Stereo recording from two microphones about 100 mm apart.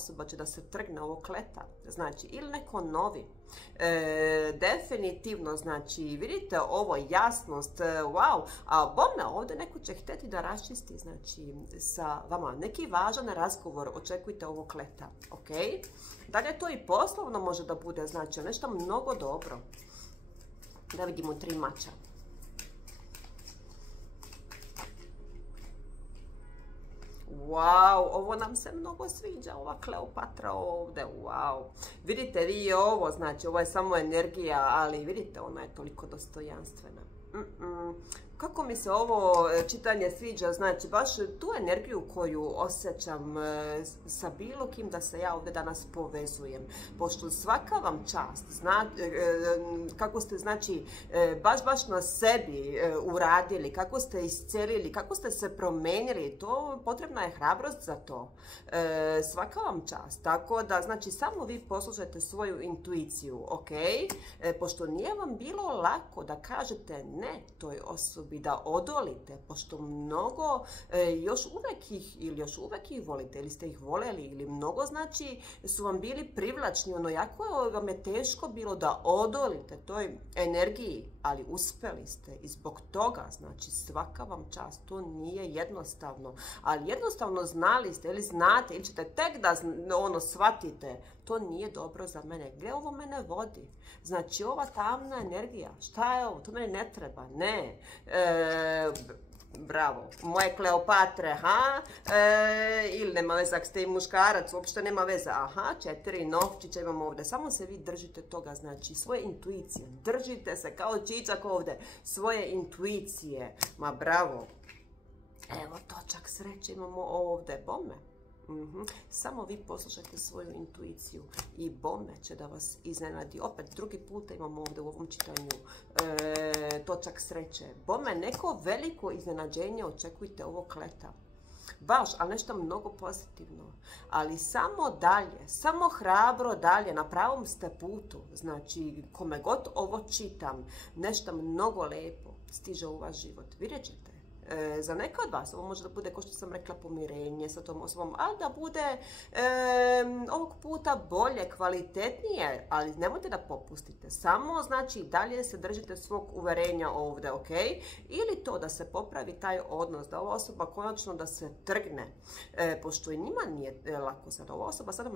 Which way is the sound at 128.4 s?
15° right (ahead or behind).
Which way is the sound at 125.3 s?
5° left (ahead or behind).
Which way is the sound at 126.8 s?
15° right (ahead or behind).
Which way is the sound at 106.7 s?
15° right (ahead or behind).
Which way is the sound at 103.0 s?
15° right (ahead or behind).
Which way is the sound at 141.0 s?
15° right (ahead or behind).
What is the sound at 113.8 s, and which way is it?
Speech, 10° right (ahead or behind).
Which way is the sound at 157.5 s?
45° left (ahead or behind).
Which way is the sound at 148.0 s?
15° right (ahead or behind).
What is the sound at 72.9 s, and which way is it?
Speech, 20° right (ahead or behind).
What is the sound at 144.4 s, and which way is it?
Speech, 15° right (ahead or behind).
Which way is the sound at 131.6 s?
15° right (ahead or behind).